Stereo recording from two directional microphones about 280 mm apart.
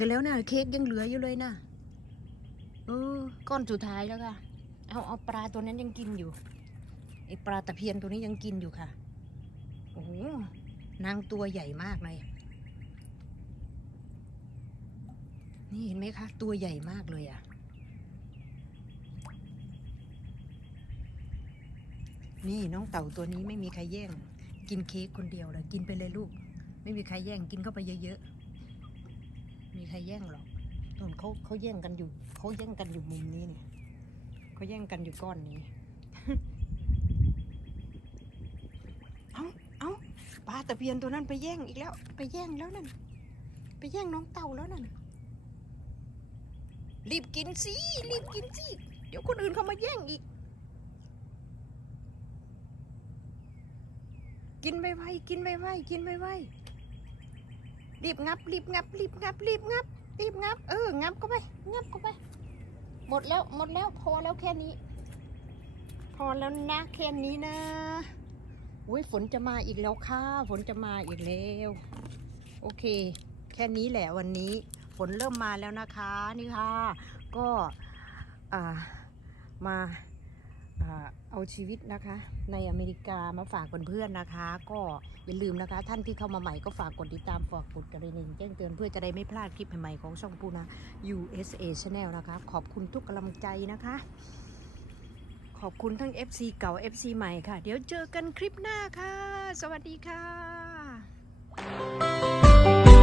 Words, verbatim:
แล้วนะเค้กยังเหลืออยู่เลยนะเออก้อนสุดท้ายแล้วค่ะเอาเอาปลาตัวนั้นยังกินอยู่ไอปลาตะเพียนตัวนี้ยังกินอยู่ค่ะโอ้โหนางตัวใหญ่มากเลยนี่เห็นไหมคะตัวใหญ่มากเลยอ่ะนี่น้องเต่าตัวนี้ไม่มีใครแย่งกินเค้กคนเดียวเลยกินไปเลยลูกไม่มีใครแย่งกินเข้าไปเยอะๆมีใครแย่งหรอกส่วนเขาเขาแย่งกันอยู่เขาแย่งกันอยู่มุมนี้เนี่ยเขาแย่งกันอยู่ก้อนนี้ เอาเอาปลาตะเพียนตัวนั้นไปแย่งอีกแล้วไปแย่งแล้วนั่นไปแย่งน้องเต่าแล้วนั่นรีบกินสิรีบกินสิเดี๋ยวคนอื่นเขามาแย่งอีกกินไวๆกินไวๆกินไวๆรีบงับรีบงับรีบงับรีบงับรีบงับเอองับเข้าไปงับเข้าไปหมดแล้วหมดแล้วพอแล้วแค่นี้พอแล้วนะแค่นี้นะอุ้ยฝนจะมาอีกแล้วค่ะฝนจะมาอีกแล้วโอเคแค่นี้แหละวันนี้ฝนเริ่มมาแล้วนะคะนี่ค่ะก็อ่ามาเอาชีวิตนะคะในอเมริกามาฝากเพื่อนๆนะคะก็อย่าลืมนะคะท่านที่เข้ามาใหม่ก็ฝากกดติดตามฝากกดกระดิ่งแจ้งเตือนเพื่อจะได้ไม่พลาดคลิปใหม่ๆของช่องปูนา ยู เอส เอ Channel นะคะขอบคุณทุกกำลังใจนะคะขอบคุณทั้ง เอฟ ซี เก่า เอฟ ซี ใหม่ค่ะเดี๋ยวเจอกันคลิปหน้าค่ะสวัสดีค่ะ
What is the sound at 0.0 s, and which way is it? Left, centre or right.
A woman's voice, centre.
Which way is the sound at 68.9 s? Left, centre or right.
Centre.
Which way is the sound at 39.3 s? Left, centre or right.
Centre.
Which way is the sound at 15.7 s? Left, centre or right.
Centre.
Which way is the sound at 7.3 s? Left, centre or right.
Centre.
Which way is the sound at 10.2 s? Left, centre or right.
Centre.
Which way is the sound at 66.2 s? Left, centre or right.
Centre.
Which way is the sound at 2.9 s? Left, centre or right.
Centre.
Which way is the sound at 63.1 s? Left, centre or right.
Centre.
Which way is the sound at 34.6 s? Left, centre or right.
Centre.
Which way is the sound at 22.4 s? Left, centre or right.
Centre.